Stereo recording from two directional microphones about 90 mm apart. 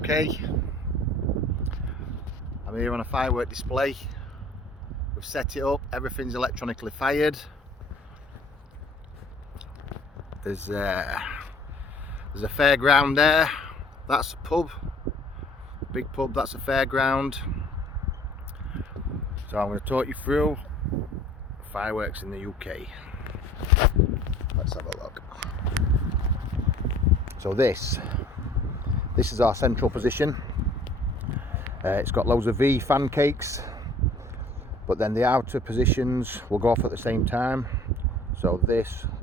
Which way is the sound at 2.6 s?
15° right (ahead or behind).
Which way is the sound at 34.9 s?
25° right (ahead or behind).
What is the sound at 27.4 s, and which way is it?
Speech, 30° right (ahead or behind).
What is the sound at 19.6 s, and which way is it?
Speech, 20° right (ahead or behind).